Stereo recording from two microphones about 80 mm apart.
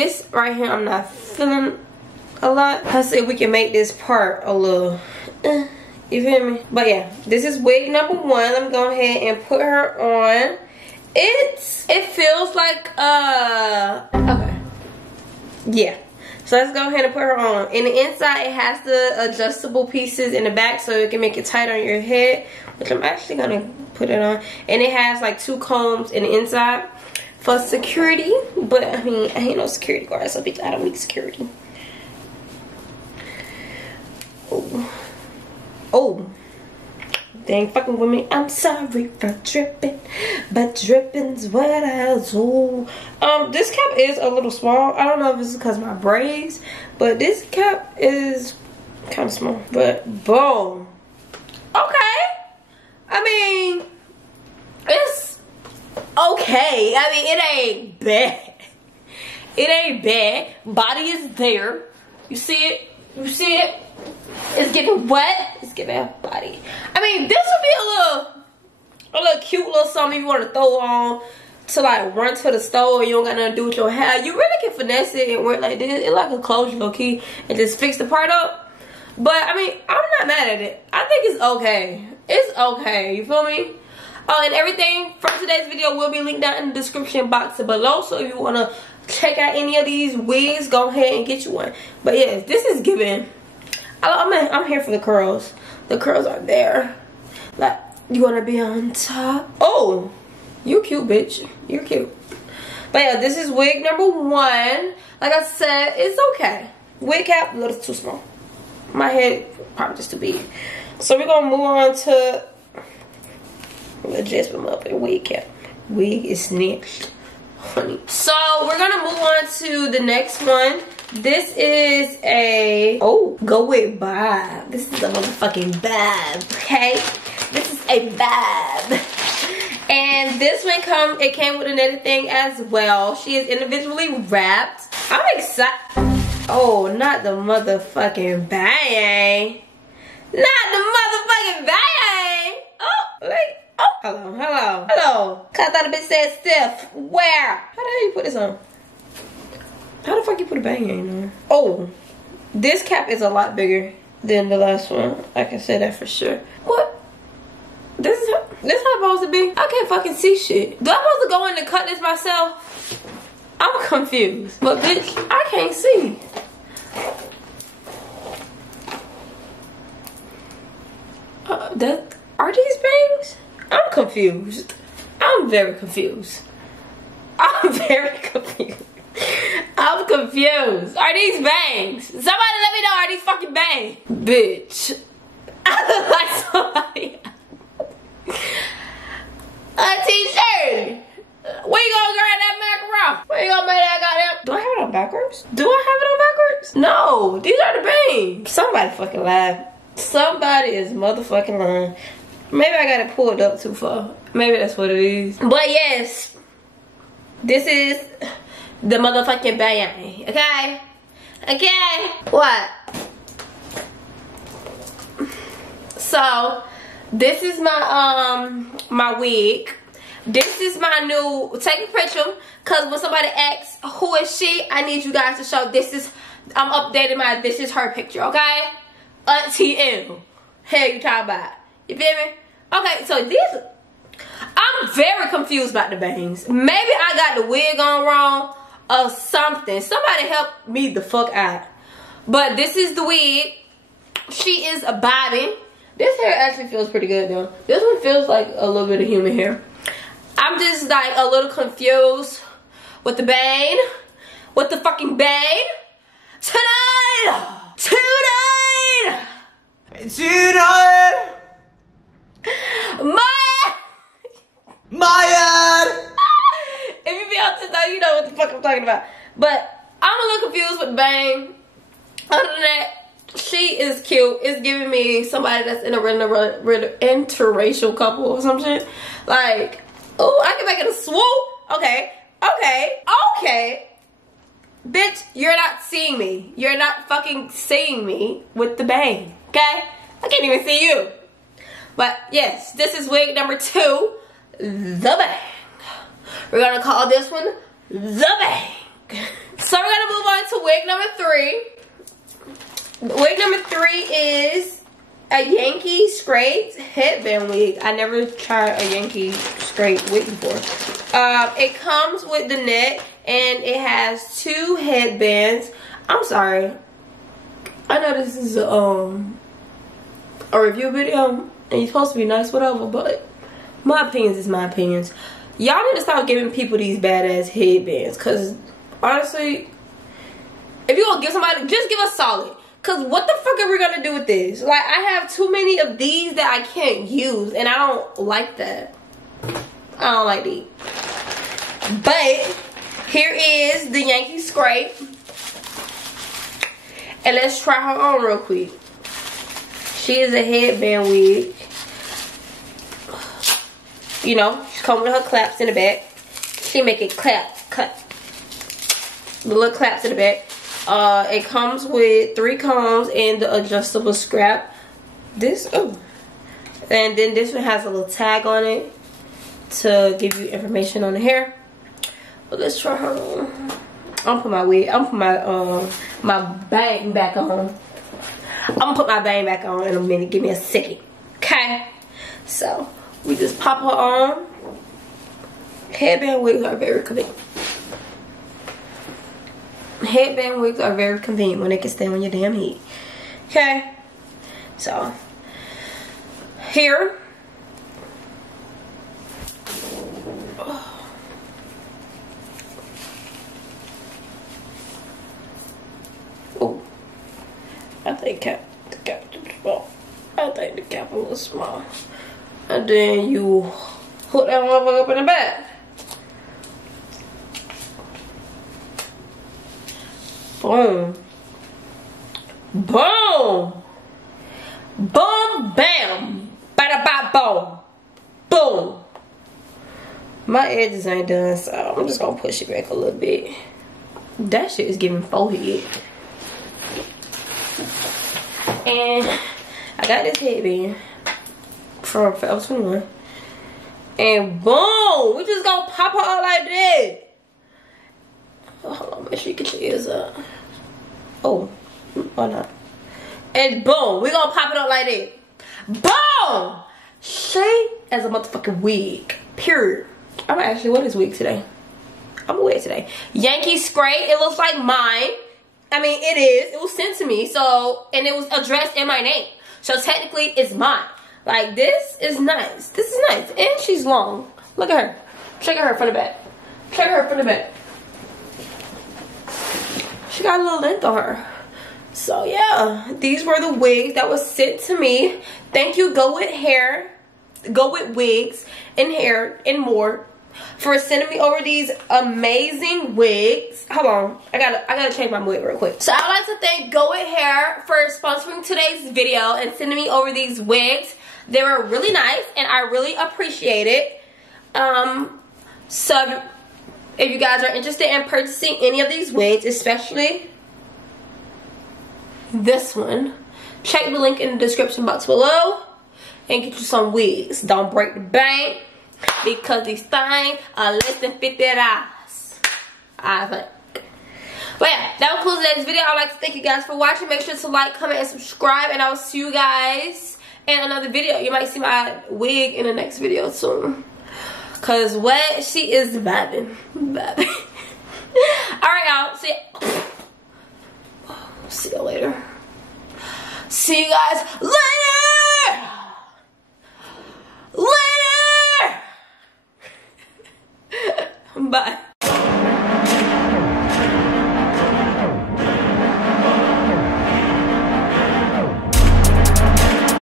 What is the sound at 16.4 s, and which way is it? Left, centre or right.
A woman's voice, centre.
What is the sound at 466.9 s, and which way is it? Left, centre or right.
A woman's voice, centre.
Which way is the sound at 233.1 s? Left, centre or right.
Left.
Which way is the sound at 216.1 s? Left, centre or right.
Centre.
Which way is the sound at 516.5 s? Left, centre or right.
Centre.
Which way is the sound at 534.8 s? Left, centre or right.
Centre.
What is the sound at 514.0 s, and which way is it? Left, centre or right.
A woman's voice, left.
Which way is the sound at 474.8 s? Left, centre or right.
Centre.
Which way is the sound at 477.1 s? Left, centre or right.
Right.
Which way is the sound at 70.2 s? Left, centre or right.
Centre.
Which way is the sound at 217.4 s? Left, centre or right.
Left.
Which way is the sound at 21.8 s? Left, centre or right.
Centre.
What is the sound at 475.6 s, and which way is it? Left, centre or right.
A woman's voice, left.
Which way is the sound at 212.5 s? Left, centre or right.
Centre.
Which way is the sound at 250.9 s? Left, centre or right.
Centre.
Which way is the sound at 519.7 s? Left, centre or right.
Centre.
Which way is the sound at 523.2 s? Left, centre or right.
Centre.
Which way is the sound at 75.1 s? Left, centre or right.
Centre.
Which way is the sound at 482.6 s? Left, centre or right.
Centre.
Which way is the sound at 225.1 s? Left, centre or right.
Centre.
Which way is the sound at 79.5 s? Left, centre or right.
Centre.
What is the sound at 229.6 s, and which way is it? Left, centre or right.
A woman's voice, left.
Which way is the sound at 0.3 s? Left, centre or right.
Centre.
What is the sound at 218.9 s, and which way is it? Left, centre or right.
A woman's voice, centre.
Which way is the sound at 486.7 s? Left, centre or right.
Centre.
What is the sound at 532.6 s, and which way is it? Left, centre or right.
A woman's voice, centre.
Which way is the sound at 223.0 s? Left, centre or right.
Centre.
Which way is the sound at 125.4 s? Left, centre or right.
Centre.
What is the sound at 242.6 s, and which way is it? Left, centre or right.
A woman's voice, centre.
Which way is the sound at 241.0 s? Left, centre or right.
Centre.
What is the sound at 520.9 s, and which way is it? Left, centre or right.
A woman's voice, centre.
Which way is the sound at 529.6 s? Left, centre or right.
Centre.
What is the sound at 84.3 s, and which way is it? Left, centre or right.
Speech, centre.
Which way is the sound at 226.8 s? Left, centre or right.
Left.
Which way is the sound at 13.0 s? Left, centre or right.
Centre.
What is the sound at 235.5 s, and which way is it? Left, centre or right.
A woman's voice, centre.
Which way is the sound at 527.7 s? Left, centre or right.
Centre.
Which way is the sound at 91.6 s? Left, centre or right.
Centre.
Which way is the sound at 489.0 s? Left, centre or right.
Centre.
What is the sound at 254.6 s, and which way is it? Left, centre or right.
Speech, centre.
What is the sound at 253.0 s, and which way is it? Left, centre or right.
Speech, centre.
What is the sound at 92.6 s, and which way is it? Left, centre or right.
Speech, left.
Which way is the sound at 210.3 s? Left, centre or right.
Centre.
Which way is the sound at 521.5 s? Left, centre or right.
Centre.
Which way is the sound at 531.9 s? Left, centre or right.
Centre.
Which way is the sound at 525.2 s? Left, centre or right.
Centre.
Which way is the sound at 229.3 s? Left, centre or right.
Centre.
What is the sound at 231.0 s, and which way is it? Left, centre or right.
A woman's voice, centre.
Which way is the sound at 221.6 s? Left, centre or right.
Centre.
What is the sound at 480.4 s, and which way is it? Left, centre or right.
A woman's voice, centre.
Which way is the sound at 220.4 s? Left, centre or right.
Centre.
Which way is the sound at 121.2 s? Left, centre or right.
Centre.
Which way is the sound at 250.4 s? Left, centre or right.
Centre.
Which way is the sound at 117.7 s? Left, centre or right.
Centre.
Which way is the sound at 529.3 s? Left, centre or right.
Centre.